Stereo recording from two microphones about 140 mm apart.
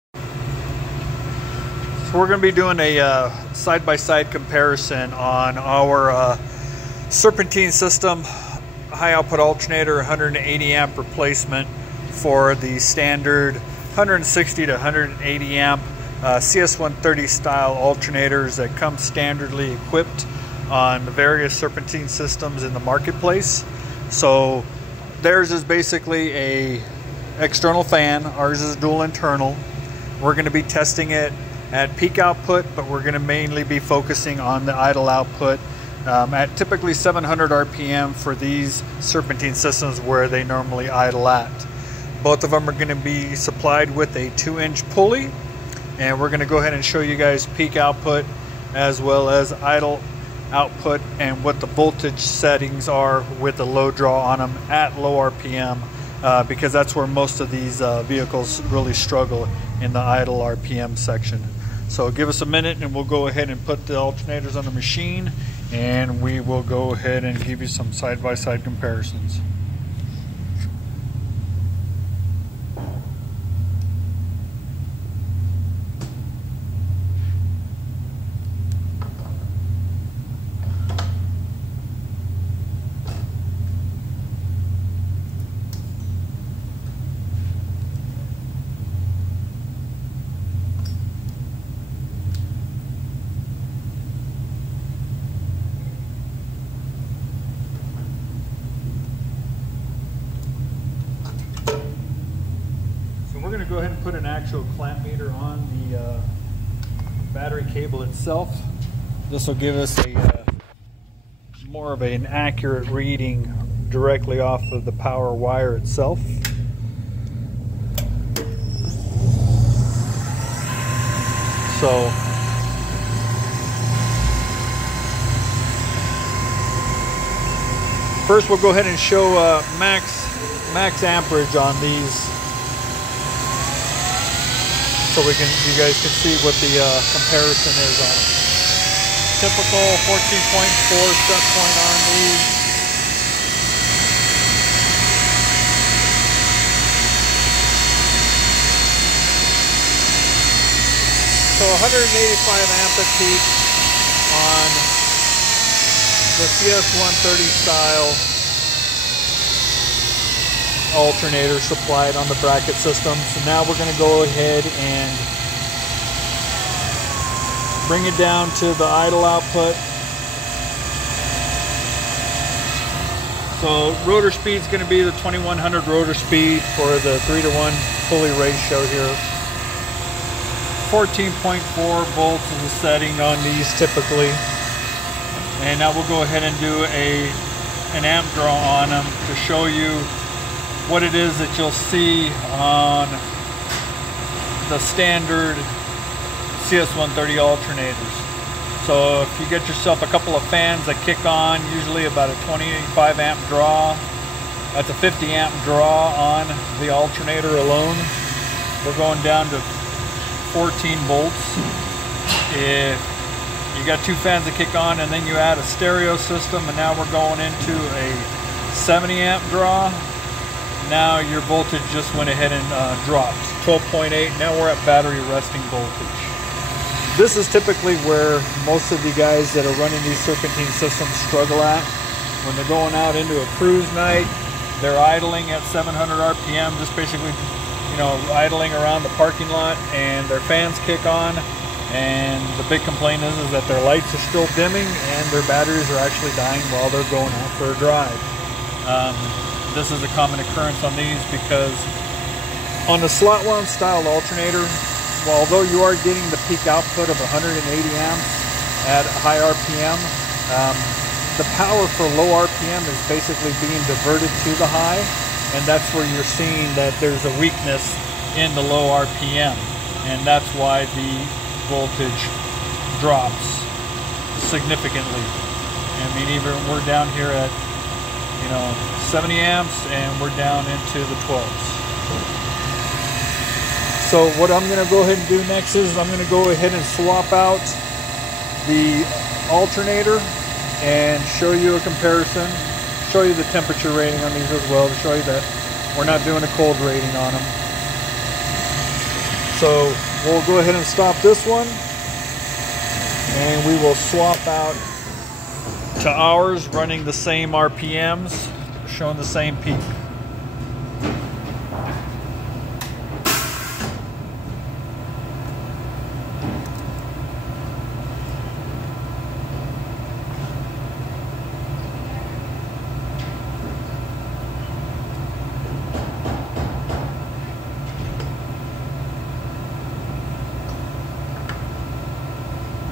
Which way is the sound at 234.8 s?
10° left (ahead or behind).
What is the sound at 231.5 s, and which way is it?
Speech, 10° left (ahead or behind).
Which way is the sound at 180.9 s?
5° left (ahead or behind).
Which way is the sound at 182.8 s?
5° left (ahead or behind).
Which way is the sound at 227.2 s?
15° left (ahead or behind).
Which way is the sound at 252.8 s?
15° left (ahead or behind).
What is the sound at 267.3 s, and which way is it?
Speech, 10° left (ahead or behind).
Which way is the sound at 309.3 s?
Centre (ahead or behind).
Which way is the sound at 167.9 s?
40° left (ahead or behind).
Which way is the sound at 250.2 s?
5° left (ahead or behind).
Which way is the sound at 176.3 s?
15° left (ahead or behind).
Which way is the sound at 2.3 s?
5° right (ahead or behind).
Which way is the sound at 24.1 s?
15° right (ahead or behind).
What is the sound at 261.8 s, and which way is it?
Speech, 10° left (ahead or behind).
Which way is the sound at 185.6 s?
Centre (ahead or behind).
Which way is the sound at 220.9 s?
5° left (ahead or behind).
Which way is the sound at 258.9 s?
10° left (ahead or behind).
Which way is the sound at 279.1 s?
5° left (ahead or behind).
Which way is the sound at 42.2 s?
20° right (ahead or behind).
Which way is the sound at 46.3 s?
5° right (ahead or behind).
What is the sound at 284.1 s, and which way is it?
Speech, 15° left (ahead or behind).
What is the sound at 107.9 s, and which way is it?
Speech, 15° left (ahead or behind).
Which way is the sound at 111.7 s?
5° left (ahead or behind).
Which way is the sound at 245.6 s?
5° right (ahead or behind).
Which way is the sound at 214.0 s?
5° left (ahead or behind).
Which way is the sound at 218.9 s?
5° left (ahead or behind).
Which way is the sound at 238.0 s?
5° left (ahead or behind).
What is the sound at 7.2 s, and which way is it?
Speech, 25° right (ahead or behind).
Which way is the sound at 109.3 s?
40° left (ahead or behind).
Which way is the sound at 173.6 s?
5° right (ahead or behind).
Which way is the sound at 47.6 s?
10° right (ahead or behind).